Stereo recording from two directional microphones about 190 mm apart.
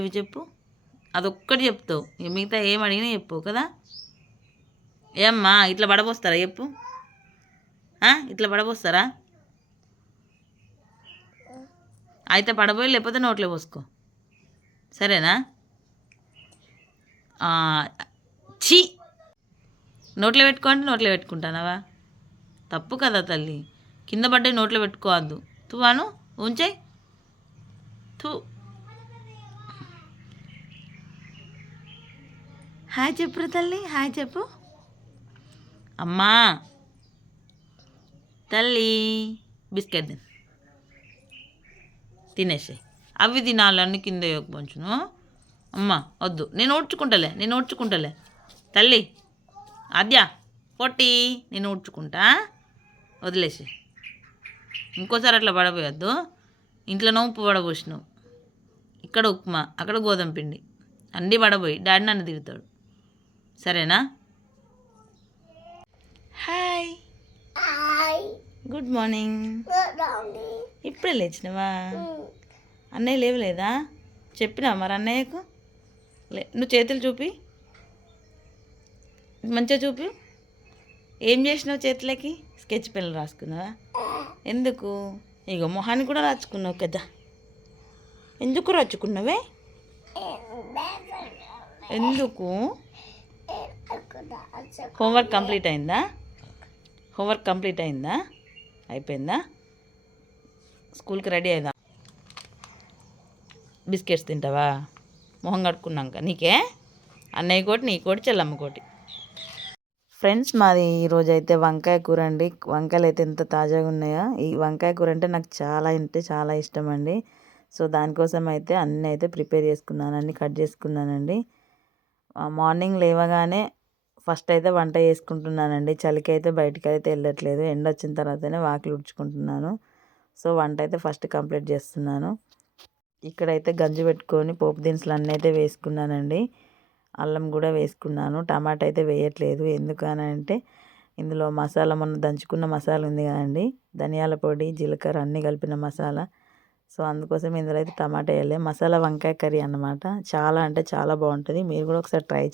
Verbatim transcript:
ఇవి చెప్పు, అదొక్కటి చెప్తావు, మిగతా ఏం అడిగినా చెప్పు కదా. ఏమ్మా ఇట్లా పడబోస్తారా చెప్పు, ఇట్లా పడబోస్తారా? అయితే పడబోయి లేకపోతే నోట్లో పోసుకో, సరేనా? ఛీ, నోట్లో పెట్టుకోండి. నోట్లో పెట్టుకుంటానవా? తప్పు కదా తల్లి, కింద పడ్డే నోట్లో పెట్టుకోవద్దు. తువాను ఉంచాయి తూ. హాయ్ చెప్పురా తల్లి, హాయ్ చెప్పు. అమ్మా తల్లి బిస్కెట్ తిని తినేసాయి. అవి తినాలన్నీ కింద పంచును. అమ్మ వద్దు, నేను ఊడ్చుకుంటలే, నేను ఊడ్చుకుంటలే తల్లి. అద్యా పొట్టి, నేను ఊడ్చుకుంటా, వదిలేసి. ఇంకోసారి అట్లా పడబోయొద్దు. ఇంట్లో ఉప్పు పడబోసినావు, ఇక్కడ ఉప్మా, అక్కడ గోధుమ పిండి, అన్నీ పడబోయి డాడీ నన్ను తిడతాడు, సరేనా? Hi, good morning. ఇప్పుడే లేచినవా? అన్నయ్య లేవలేదా? చెప్పినా మరి అన్నయ్యకు? లే, నువ్వు చేతులు చూపి, మంచిగా చూపి. ఏం చేసినావు చేతులకి? స్కెచ్ పెన్లు రాసుకున్నావా? ఎందుకు? ఇగో మొహాన్ని కూడా రాచుకున్నావు కదా, ఎందుకు రాచుకున్నావే? ఎందుకు? హోంవర్క్ కంప్లీట్ అయిందా? హోంవర్క్ కంప్లీట్ అయిందా? అయిపోయిందా? స్కూల్కి రెడీ అయిందా? బిస్కెట్స్ తింటావా? మొహం కడుక్కున్నాక నీకే, అన్నయ్య కోటి, నీ కోటి, చెల్లమ్మ కోటి. ఫ్రెండ్స్, మాది ఈరోజు అయితే వంకాయ కూర అండి. వంకాయలు అయితే ఎంత తాజాగా ఉన్నాయో. ఈ వంకాయ కూర అంటే నాకు చాలా అంటే చాలా ఇష్టం అండి. సో దానికోసం అయితే అన్నీ అయితే ప్రిపేర్ చేసుకున్నాను, అన్నీ కట్ చేసుకున్నానండి. మార్నింగ్ లేవగానే ఫస్ట్ అయితే వంట చేసుకుంటున్నానండి. చలికి అయితే బయటికి అయితే వెళ్ళట్లేదు, ఎండ వచ్చిన తర్వాతనే వాకిలు ఉడ్చుకుంటున్నాను. సో వంట అయితే ఫస్ట్ కంప్లీట్ చేస్తున్నాను. ఇక్కడైతే గంజి పెట్టుకొని పోపు దినుసులు అన్నీ అయితే వేసుకున్నానండి. అల్లం కూడా వేసుకున్నాను. టమాటా అయితే వేయట్లేదు, ఎందుకనంటే ఇందులో మసాలా, మొన్న దంచుకున్న మసాలా ఉంది కదండి, ధనియాల పొడి, జీలకర్ర అన్నీ కలిపిన మసాలా. సో అందుకోసం ఇందులో అయితే టమాటా వేయలే. మసాలా వంకాయ కర్రీ అన్నమాట. చాలా అంటే చాలా బాగుంటుంది, మీరు కూడా ఒకసారి ట్రై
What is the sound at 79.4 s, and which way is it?
A woman's voice, 5° left (ahead or behind).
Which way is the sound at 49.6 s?
Centre (ahead or behind).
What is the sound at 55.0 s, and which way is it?
Speech, centre (ahead or behind).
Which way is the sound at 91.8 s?
10° left (ahead or behind).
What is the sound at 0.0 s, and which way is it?
Speech, centre (ahead or behind).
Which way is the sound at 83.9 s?
20° left (ahead or behind).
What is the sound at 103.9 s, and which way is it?
Speech, 5° left (ahead or behind).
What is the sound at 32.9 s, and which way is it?
A woman's voice, centre (ahead or behind).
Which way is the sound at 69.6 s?
15° left (ahead or behind).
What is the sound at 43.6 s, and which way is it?
Speech, centre (ahead or behind).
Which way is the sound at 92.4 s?
Centre (ahead or behind).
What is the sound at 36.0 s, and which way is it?
A woman's voice, centre (ahead or behind).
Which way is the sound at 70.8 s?
Centre (ahead or behind).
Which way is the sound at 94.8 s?
5° left (ahead or behind).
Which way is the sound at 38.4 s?
Centre (ahead or behind).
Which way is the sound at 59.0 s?
Centre (ahead or behind).